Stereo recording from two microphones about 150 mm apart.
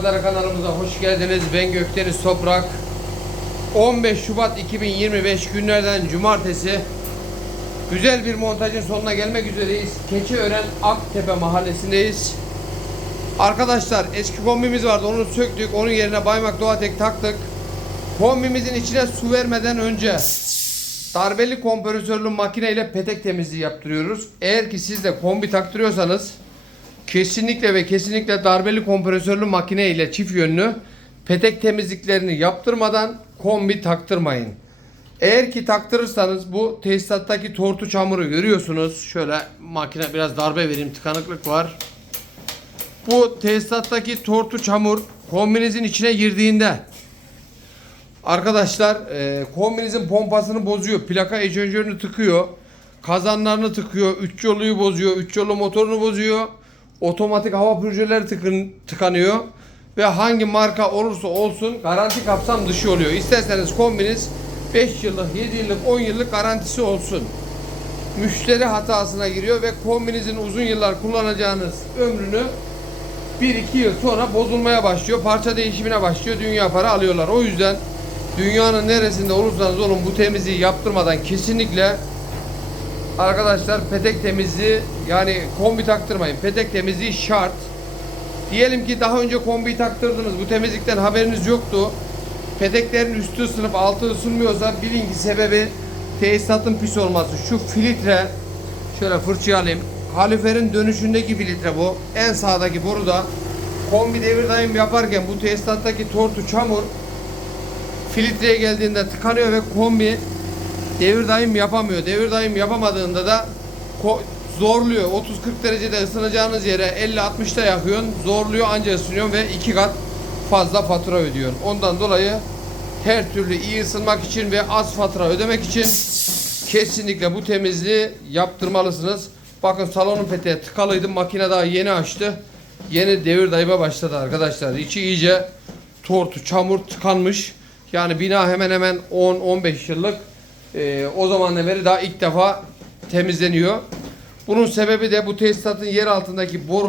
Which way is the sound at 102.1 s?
20° left (ahead or behind).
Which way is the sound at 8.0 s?
10° left (ahead or behind).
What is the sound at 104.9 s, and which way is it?
A man's voice, centre (ahead or behind).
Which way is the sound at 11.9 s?
Centre (ahead or behind).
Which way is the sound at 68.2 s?
10° left (ahead or behind).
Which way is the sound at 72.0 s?
15° left (ahead or behind).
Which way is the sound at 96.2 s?
5° right (ahead or behind).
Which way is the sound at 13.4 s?
Centre (ahead or behind).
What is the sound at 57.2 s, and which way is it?
A man's voice, 15° right (ahead or behind).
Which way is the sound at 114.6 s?
Centre (ahead or behind).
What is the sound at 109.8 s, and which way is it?
Speech, 5° left (ahead or behind).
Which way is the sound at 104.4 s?
10° right (ahead or behind).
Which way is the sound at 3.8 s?
Centre (ahead or behind).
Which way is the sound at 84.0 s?
10° left (ahead or behind).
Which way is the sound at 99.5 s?
5° left (ahead or behind).